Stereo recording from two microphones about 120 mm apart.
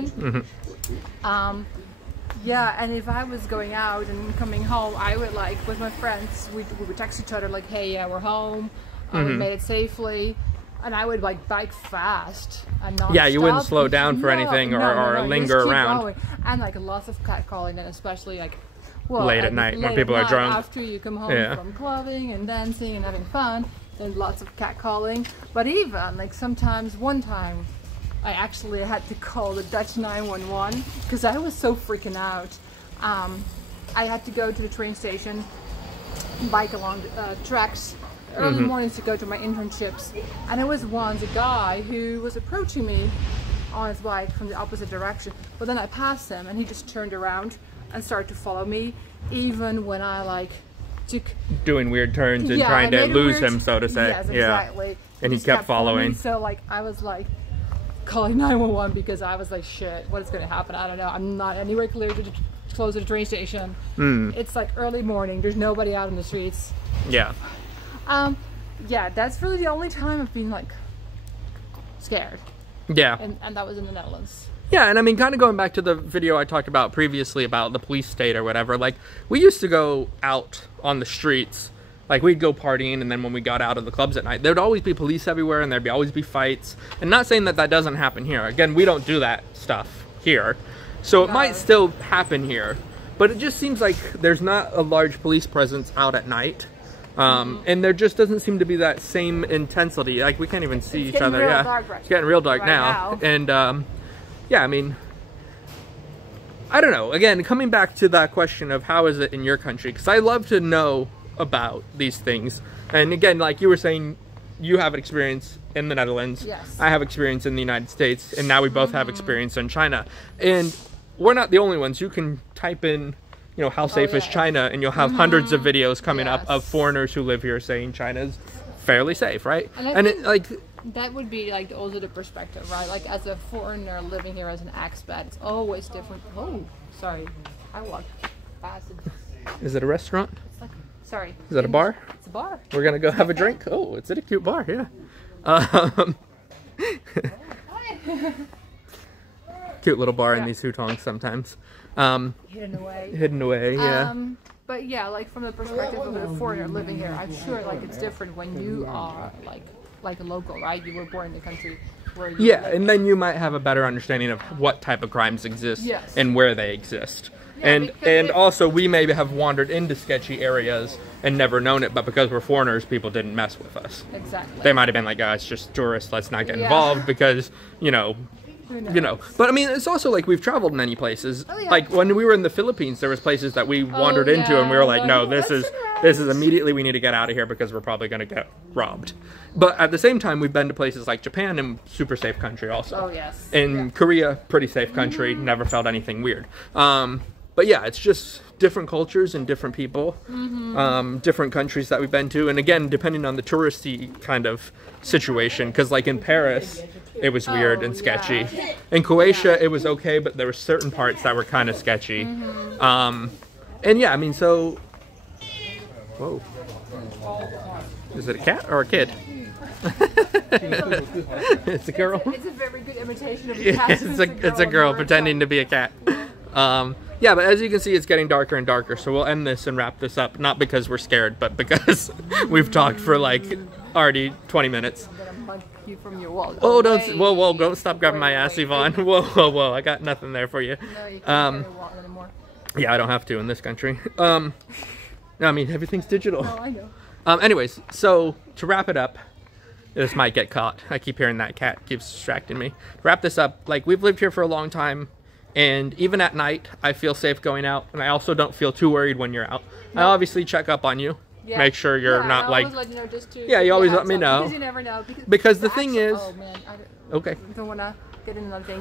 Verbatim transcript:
Mm-hmm. um, yeah, and if I was going out and coming home, I would like, with my friends, we, we would text each other like, hey, yeah, we're home, uh, mm-hmm. we made it safely. And I would like bike fast and not yeah, you stop. Wouldn't slow down for no, anything or, no, no, or no, linger around. Going. And like lots of catcalling, and especially like well, late at night late when people are drunk. After you come home yeah. from clubbing and dancing and having fun, then lots of catcalling. But even like sometimes, one time, I actually had to call the Dutch nine one one because I was so freaking out. Um, I had to go to the train station, bike along the uh, tracks. Early mm-hmm. mornings to go to my internships, and there was once a guy who was approaching me on his bike from the opposite direction, but then I passed him and he just turned around and started to follow me, even when I like took doing weird turns and yeah, trying to lose weird, him, so to say. Yes, exactly. Yeah. And he, he kept, kept following. So like I was like calling nine one one because I was like, shit, what is going to happen? I don't know. I'm not anywhere clear to close to the train station. Mm. It's like early morning. There's nobody out in the streets. Yeah. Um, yeah, that's really the only time I've been like scared. Yeah. And, and that was in the Netherlands. Yeah, and I mean, kind of going back to the video I talked about previously about the police state or whatever, like we used to go out on the streets, like we'd go partying, and then when we got out of the clubs at night, there'd always be police everywhere and there'd be always be fights. And not saying that that doesn't happen here. Again, we don't do that stuff here. So it no. might still happen here, but it just seems like there's not a large police presence out at night. Um, mm-hmm. and there just doesn't seem to be that same intensity. Like we can't even see it's each other. Yeah, dark right it's getting real dark right now. now. And um, yeah, I mean, I don't know. Again, coming back to that question of how is it in your country? Because I love to know about these things. And again, like you were saying, you have experience in the Netherlands. Yes. I have experience in the United States, and now we both mm-hmm. have experience in China. And we're not the only ones. You can type in, you know, how safe oh, yeah. is China, and you'll have mm-hmm. hundreds of videos coming yes. up of foreigners who live here saying China's fairly safe, right? And, and it, like that would be like also the perspective, right? Like as a foreigner living here as an expat, it's always different. Oh, sorry, I walked past it. Is it a restaurant? It's like, sorry. Is that a bar? It's a bar. We're gonna go have a drink. Oh, it's at a cute bar, yeah. Um, cute little bar yeah. in these hutongs sometimes. Um, hidden away. Hidden away, yeah. Um, but yeah, like from the perspective of a foreigner living here, I'm sure like it's different when you are like like a local, right? You were born in the country where you yeah, and then you might have a better understanding of what type of crimes exist yes. and where they exist. Yeah, and and also we maybe have wandered into sketchy areas and never known it, but because we're foreigners, people didn't mess with us. Exactly. They might have been like, oh, it's just tourists, let's not get yeah. involved because, you know, you know, but I mean, it's also like we've traveled many places. Oh, yeah. Like when we were in the Philippines, there was places that we wandered oh, yeah. into, and we were like, no, this is this is immediately we need to get out of here because we're probably going to get robbed. But at the same time, we've been to places like Japan, and super safe country also. Oh yes. In yeah. Korea, pretty safe country. Mm-hmm. Never felt anything weird. Um, but yeah, it's just different cultures and different people, mm-hmm. um, different countries that we've been to, and again, depending on the touristy kind of situation, because like in Paris, it was weird oh, and sketchy. Yeah. In Croatia, yeah. it was okay, but there were certain parts that were kind of sketchy. Mm-hmm. um, and yeah, I mean, so... Whoa. Is it a cat or a kid? It's a girl. It's a very good imitation of a cat. It's a, it's a girl pretending to be a cat. Um, yeah, but as you can see, it's getting darker and darker, so we'll end this and wrap this up, not because we're scared, but because we've talked for like already twenty minutes. You from your wall. Oh, don't, wait, whoa, whoa, don't stop grabbing my ass, Yvonne. Whoa, whoa, whoa, I got nothing there for you. No, you can't um, walk anymore. Yeah, I don't have to in this country. Um, no, I mean, everything's digital. Oh, I know. Um, anyways, so to wrap it up, this might get caught. I keep hearing that cat keeps distracting me. To wrap this up, like, we've lived here for a long time, and even at night, I feel safe going out, and I also don't feel too worried when you're out. No. I obviously check up on you. Yeah. Make sure you're yeah, not like. You know, just to, yeah, you always let me know. Because you never know. Because, because the thing actually, is. Oh man, I don't, okay. Don't wanna get into another thing.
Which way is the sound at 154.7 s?
15° left (ahead or behind).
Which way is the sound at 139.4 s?
Centre (ahead or behind).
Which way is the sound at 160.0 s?
35° left (ahead or behind).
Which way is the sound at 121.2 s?
10° right (ahead or behind).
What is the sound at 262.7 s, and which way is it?
Speech, 30° left (ahead or behind).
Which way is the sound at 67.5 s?
35° left (ahead or behind).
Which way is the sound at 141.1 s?
15° right (ahead or behind).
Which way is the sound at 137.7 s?
20° left (ahead or behind).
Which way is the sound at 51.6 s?
10° right (ahead or behind).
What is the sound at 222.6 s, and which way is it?
Speech, 30° left (ahead or behind).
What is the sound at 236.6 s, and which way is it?
Speech, 5° right (ahead or behind).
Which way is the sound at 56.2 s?
20° left (ahead or behind).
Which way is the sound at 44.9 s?
20° left (ahead or behind).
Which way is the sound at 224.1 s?
Centre (ahead or behind).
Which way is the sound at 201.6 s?
5° left (ahead or behind).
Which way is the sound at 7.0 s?
25° left (ahead or behind).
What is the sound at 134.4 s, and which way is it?
Speech, 35° left (ahead or behind).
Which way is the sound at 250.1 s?
15° right (ahead or behind).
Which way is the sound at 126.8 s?
10° right (ahead or behind).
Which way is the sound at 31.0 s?
30° left (ahead or behind).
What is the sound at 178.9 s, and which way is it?
A man's voice, 5° left (ahead or behind).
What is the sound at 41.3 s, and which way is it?
A woman's voice, 40° left (ahead or behind).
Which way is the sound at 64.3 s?
40° left (ahead or behind).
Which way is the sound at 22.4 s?
35° left (ahead or behind).